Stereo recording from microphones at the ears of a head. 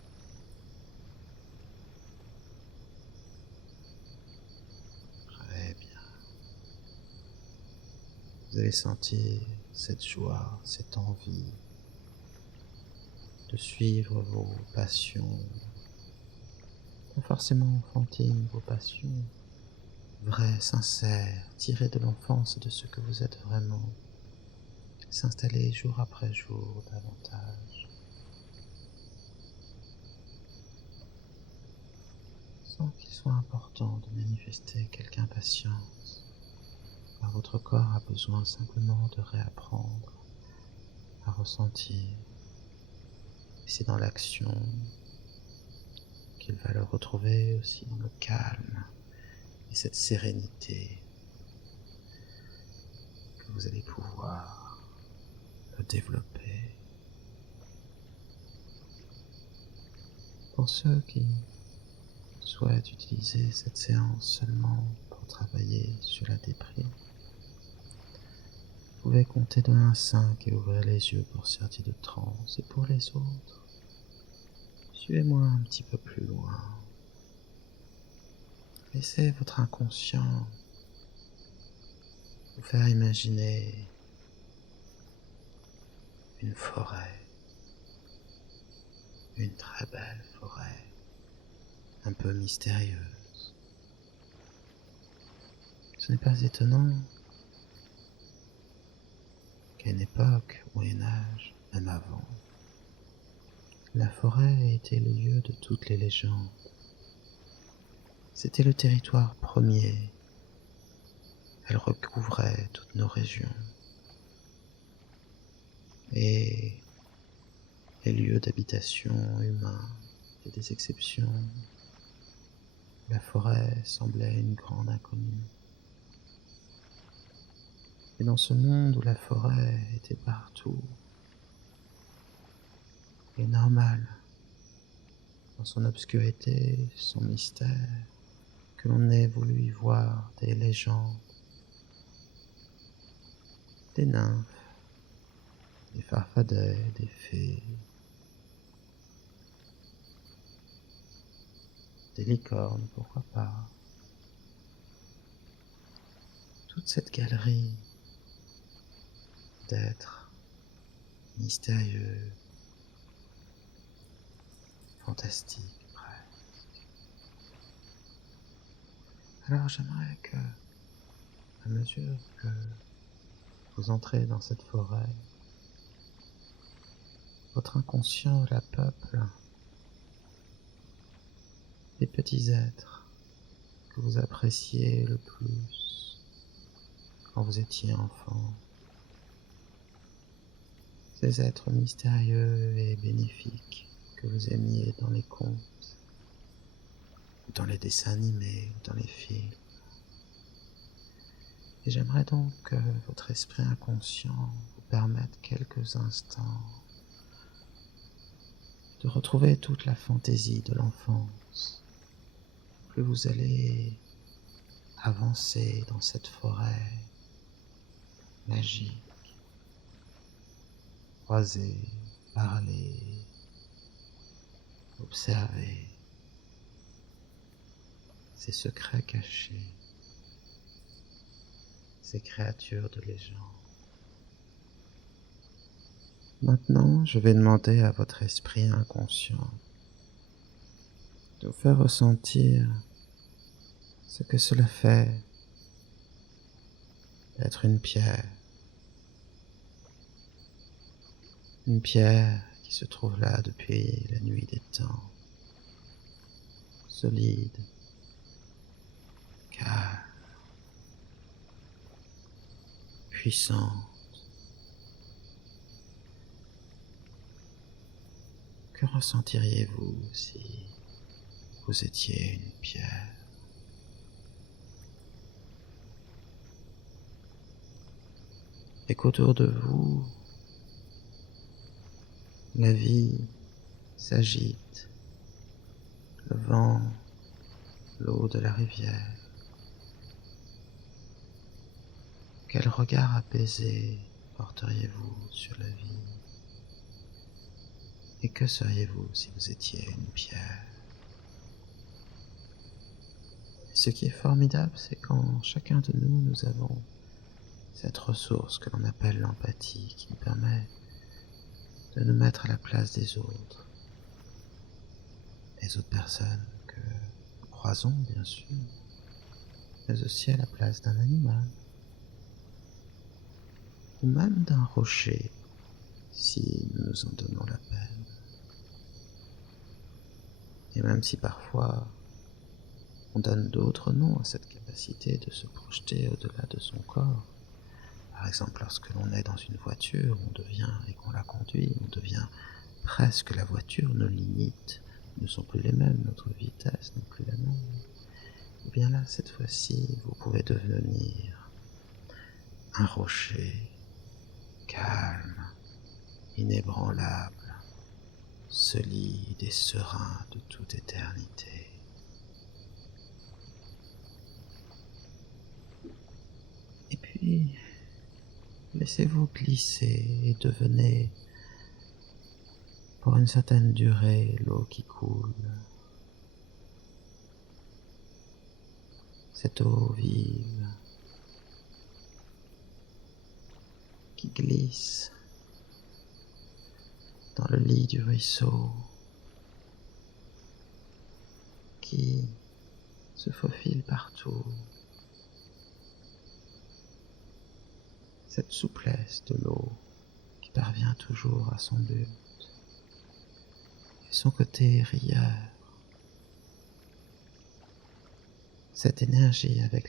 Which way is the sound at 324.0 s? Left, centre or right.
Left.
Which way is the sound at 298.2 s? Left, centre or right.
Left.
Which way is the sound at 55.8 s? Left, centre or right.
Right.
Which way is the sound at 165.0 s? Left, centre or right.
Left.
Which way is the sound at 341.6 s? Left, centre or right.
Left.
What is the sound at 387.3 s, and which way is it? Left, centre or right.
Speech, left.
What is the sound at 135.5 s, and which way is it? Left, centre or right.
Speech, right.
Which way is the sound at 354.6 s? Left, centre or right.
Left.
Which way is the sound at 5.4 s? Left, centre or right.
Right.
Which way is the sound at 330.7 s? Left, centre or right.
Left.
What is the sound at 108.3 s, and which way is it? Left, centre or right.
Speech, left.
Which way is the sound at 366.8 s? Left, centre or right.
Right.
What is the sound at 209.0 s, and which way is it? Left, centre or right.
Speech, right.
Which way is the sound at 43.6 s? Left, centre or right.
Right.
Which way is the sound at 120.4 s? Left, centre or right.
Right.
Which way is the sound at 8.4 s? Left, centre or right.
Right.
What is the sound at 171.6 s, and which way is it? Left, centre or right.
Speech, left.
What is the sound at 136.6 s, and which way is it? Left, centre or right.
Speech, right.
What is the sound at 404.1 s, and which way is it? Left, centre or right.
Speech, right.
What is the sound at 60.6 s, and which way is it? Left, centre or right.
Speech, right.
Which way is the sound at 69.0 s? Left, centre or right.
Right.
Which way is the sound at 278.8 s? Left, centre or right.
Left.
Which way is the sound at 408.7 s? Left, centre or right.
Right.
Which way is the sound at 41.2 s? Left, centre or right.
Right.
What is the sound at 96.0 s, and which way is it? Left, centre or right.
Speech, right.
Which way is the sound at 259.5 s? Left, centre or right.
Right.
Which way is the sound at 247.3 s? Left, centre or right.
Right.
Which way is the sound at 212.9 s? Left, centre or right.
Right.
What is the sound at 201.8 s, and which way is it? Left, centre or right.
Speech, left.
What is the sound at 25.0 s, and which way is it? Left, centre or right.
Speech, left.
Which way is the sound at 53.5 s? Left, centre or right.
Left.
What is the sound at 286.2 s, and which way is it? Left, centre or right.
Speech, left.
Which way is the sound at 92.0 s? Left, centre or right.
Right.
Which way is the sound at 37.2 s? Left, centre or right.
Right.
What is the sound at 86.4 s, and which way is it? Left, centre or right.
Speech, left.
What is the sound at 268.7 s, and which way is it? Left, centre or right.
Speech, right.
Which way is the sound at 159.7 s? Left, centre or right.
Left.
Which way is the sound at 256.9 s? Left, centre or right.
Right.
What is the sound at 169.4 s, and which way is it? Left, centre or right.
Speech, left.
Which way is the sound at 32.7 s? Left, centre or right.
Left.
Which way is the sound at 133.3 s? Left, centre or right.
Right.